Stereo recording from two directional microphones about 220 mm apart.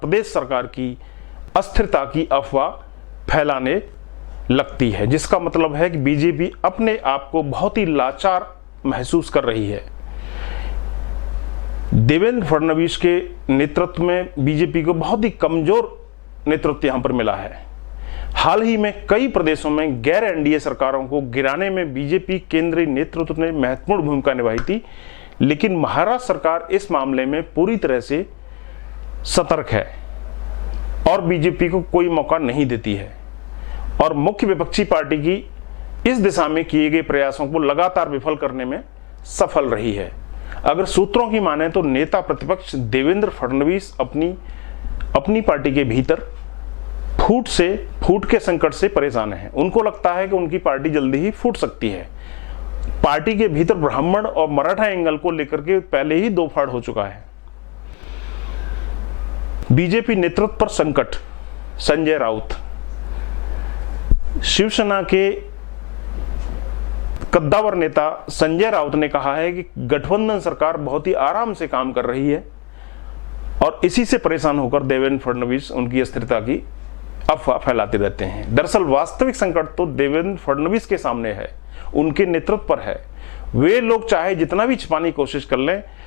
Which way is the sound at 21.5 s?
15° left (ahead or behind).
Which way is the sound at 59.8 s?
15° left (ahead or behind).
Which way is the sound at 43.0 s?
15° left (ahead or behind).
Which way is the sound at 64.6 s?
10° left (ahead or behind).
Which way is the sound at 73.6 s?
15° left (ahead or behind).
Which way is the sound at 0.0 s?
15° left (ahead or behind).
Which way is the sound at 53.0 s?
15° left (ahead or behind).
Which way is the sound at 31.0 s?
15° left (ahead or behind).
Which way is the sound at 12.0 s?
15° left (ahead or behind).